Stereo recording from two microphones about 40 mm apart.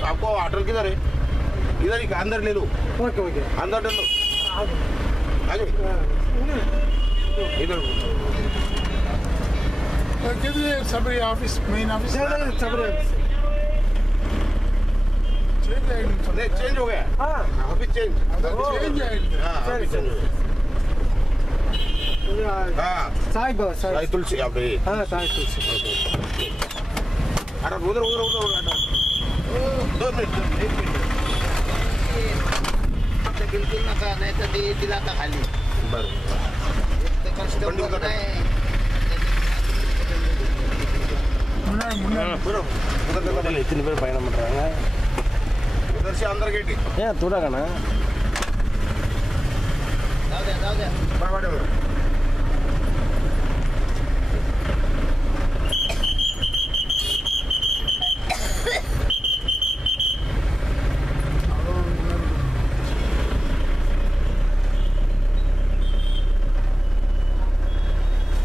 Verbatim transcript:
आपको ऑर्डर किधर है? इधर ही अंदर ले लो। ओके ओके अंदर डाल लो। आगे इधर किधर सबरी ऑफिस मेन ऑफिस सबरी चेंज चेंज हो गया। हाँ ऑफिस चेंज चेंज है। हाँ ऑफिस चेंज हो गया। हाँ साई बस साई तुलसी आप ये। हाँ साई तुलसी। अरे उधर उधर उधर उधर दो मिनट एक मिनट आता बिल्कुल नका नाही तर ते दिला का खाली बरं ते कस्टमर नाही मुना मुना बरो उधर देखो पहले इतने பேர் பயணம் பண்றாங்க उधर से अंदर गेट है थोड़ा गाना जाओ दे जाओ दे बड़ा बड़ा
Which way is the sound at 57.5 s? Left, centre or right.
Centre.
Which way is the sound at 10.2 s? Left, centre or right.
Centre.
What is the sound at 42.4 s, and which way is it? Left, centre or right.
Speech, centre.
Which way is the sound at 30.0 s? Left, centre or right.
Centre.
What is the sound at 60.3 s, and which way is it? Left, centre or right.
Vehicle, centre.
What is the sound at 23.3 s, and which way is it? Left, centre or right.
Speech, centre.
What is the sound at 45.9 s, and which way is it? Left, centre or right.
Speech, centre.